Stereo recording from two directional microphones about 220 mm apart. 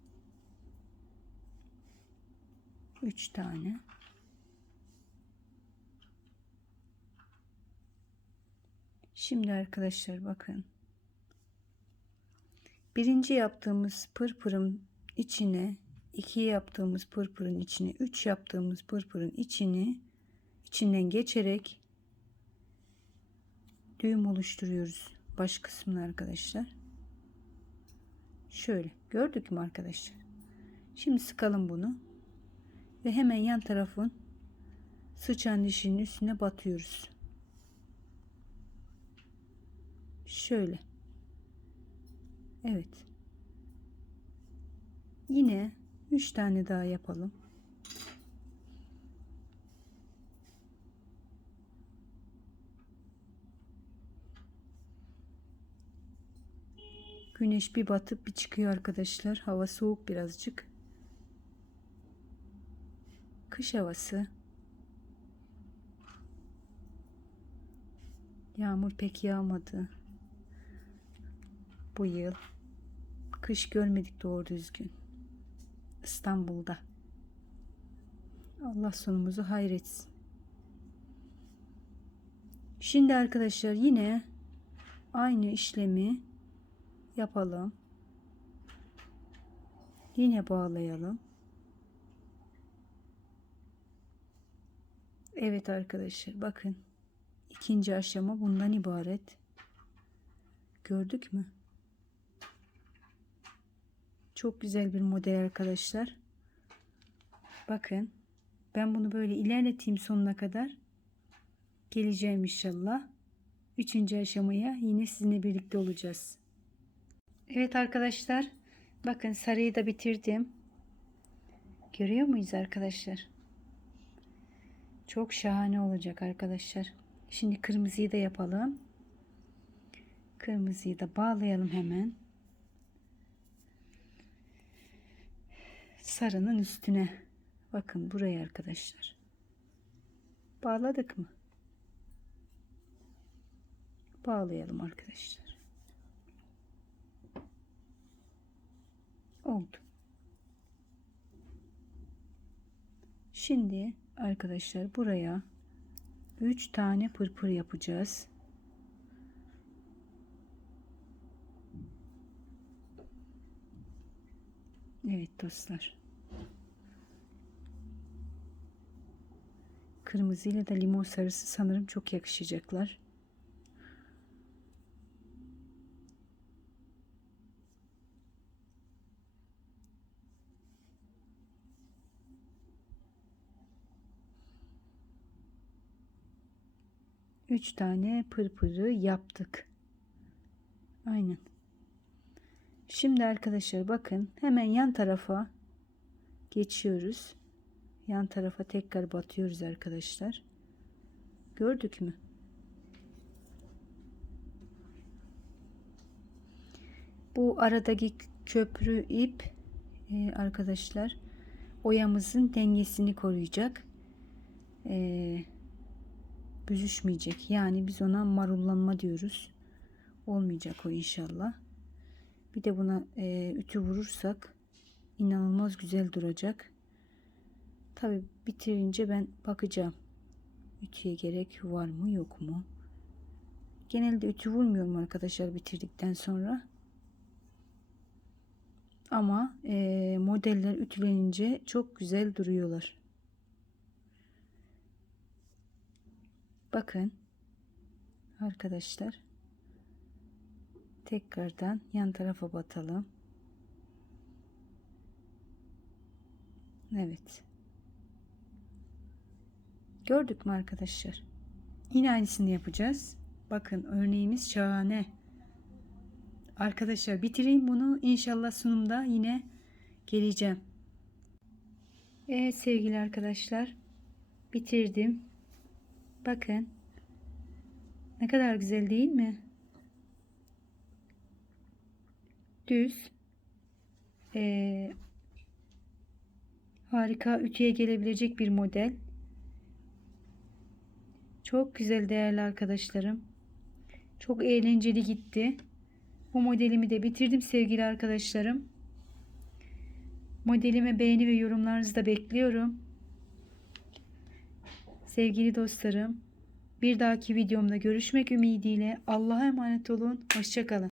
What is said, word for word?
üç tane. Şimdi arkadaşlar bakın. Birinci yaptığımız pırpırın içine, iki yaptığımız pırpırın içine, üç yaptığımız pırpırın içini içinden geçerek düğüm oluşturuyoruz baş kısmını arkadaşlar. Şöyle gördük mü arkadaşlar? Şimdi sıkalım bunu ve hemen yan tarafın sıçan dişinin üstüne batıyoruz. Şöyle. Evet. Yine üç tane daha yapalım. Güneş bir batıp bir çıkıyor arkadaşlar. Hava soğuk birazcık. Kış havası. Yağmur pek yağmadı bu yıl. Kış görmedik doğru düzgün İstanbul'da. Allah sonumuzu hayretsin. Şimdi arkadaşlar yine aynı işlemi yapalım. Yine bağlayalım. Evet arkadaşlar bakın. İkinci aşama bundan ibaret. Gördük mü? Çok güzel bir model arkadaşlar. Bakın. Ben bunu böyle ilerleteyim sonuna kadar. Geleceğim inşallah. Üçüncü aşamaya yine sizinle birlikte olacağız. Evet arkadaşlar. Bakın sarıyı da bitirdim. Görüyor muyuz arkadaşlar? Çok şahane olacak arkadaşlar. Şimdi kırmızıyı da yapalım. Kırmızıyı da bağlayalım hemen. Sarının üstüne. Bakın buraya arkadaşlar. Bağladık mı? Bağlayalım arkadaşlar. Oldu. Şimdi arkadaşlar buraya üç tane pırpır yapacağız. Evet dostlar. Kırmızı ile de limon sarısı sanırım çok yakışacaklar. Üç tane pırpırı yaptık. Aynen. Şimdi arkadaşlar bakın hemen yan tarafa geçiyoruz. Yan tarafa tekrar batıyoruz arkadaşlar. Gördük mü? Bu aradaki köprü ip e, arkadaşlar oyamızın dengesini koruyacak. E, büzüşmeyecek. Yani biz ona marullanma diyoruz. Olmayacak o inşallah. Bir de buna e, ütü vurursak inanılmaz güzel duracak. Tabi bitirince ben bakacağım. Ütüye gerek var mı yok mu? Genelde ütü vurmuyorum arkadaşlar bitirdikten sonra. Ama e, modeller ütülenince çok güzel duruyorlar. Bakın arkadaşlar. Tekrardan yan tarafa batalım. Evet. Gördük mü arkadaşlar? Yine aynısını yapacağız. Bakın örneğimiz şahane. Arkadaşlar bitireyim bunu. İnşallah sunumda yine geleceğim. Evet sevgili arkadaşlar. Bitirdim. Bakın. Ne kadar güzel değil mi? Düz. Ee, harika ütüye gelebilecek bir model. Çok güzel değerli arkadaşlarım. Çok eğlenceli gitti. Bu modelimi de bitirdim sevgili arkadaşlarım. Modelime beğeni ve yorumlarınızı da bekliyorum. Sevgili dostlarım, bir dahaki videomda görüşmek ümidiyle Allah'a emanet olun. Hoşça kalın.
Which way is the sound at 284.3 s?
5° left (ahead or behind).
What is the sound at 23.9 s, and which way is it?
Speech, 15° left (ahead or behind).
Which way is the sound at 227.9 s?
15° left (ahead or behind).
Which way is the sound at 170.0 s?
15° left (ahead or behind).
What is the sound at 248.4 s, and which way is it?
Speech, 15° left (ahead or behind).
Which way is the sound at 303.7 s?
45° right (ahead or behind).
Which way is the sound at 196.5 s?
15° left (ahead or behind).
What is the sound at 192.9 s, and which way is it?
Speech, 15° left (ahead or behind).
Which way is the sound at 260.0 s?
20° left (ahead or behind).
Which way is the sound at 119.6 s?
Centre (ahead or behind).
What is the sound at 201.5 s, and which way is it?
Speech, 20° left (ahead or behind).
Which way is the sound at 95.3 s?
15° left (ahead or behind).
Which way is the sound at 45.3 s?
15° left (ahead or behind).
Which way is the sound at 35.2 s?
15° left (ahead or behind).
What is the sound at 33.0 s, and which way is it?
Speech, 15° left (ahead or behind).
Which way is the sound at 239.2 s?
15° left (ahead or behind).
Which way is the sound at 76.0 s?
15° left (ahead or behind).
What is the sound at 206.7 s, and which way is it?
A woman's voice, 15° left (ahead or behind).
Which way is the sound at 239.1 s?
15° left (ahead or behind).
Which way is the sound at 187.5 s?
15° left (ahead or behind).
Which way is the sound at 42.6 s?
15° left (ahead or behind).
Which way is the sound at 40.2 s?
15° left (ahead or behind).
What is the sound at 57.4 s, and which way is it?
Speech, 15° left (ahead or behind).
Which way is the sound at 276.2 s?
10° left (ahead or behind).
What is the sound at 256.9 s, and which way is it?
Speech, 15° left (ahead or behind).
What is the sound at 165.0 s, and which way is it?
Speech, 10° left (ahead or behind).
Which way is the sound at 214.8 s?
10° left (ahead or behind).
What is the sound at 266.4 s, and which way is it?
Speech, 10° left (ahead or behind).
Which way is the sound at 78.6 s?
15° left (ahead or behind).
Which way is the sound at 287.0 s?
5° left (ahead or behind).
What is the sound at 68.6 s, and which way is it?
Speech, 15° left (ahead or behind).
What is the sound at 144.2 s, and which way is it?
Speech, 10° left (ahead or behind).